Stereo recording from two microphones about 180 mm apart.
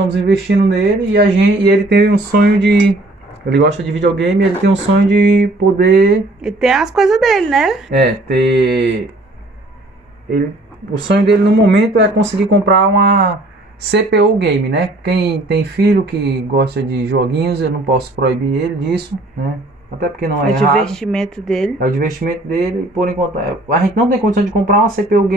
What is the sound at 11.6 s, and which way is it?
Speech, 70° right (ahead or behind).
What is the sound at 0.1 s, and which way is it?
Speech, 70° right (ahead or behind).